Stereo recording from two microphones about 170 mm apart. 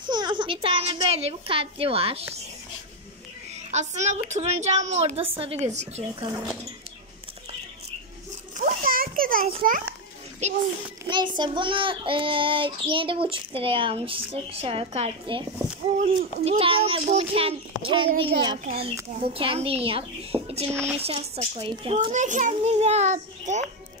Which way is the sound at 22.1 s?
50° right (ahead or behind).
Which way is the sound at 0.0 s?
25° right (ahead or behind).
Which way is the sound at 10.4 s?
45° right (ahead or behind).